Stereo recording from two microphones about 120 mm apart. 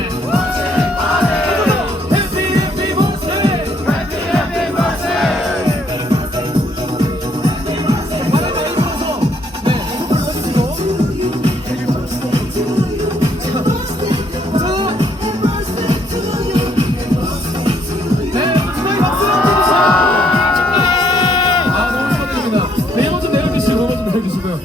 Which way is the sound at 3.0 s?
40° right (ahead or behind).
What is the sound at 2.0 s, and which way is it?
Music, 50° right (ahead or behind).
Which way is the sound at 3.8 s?
5° left (ahead or behind).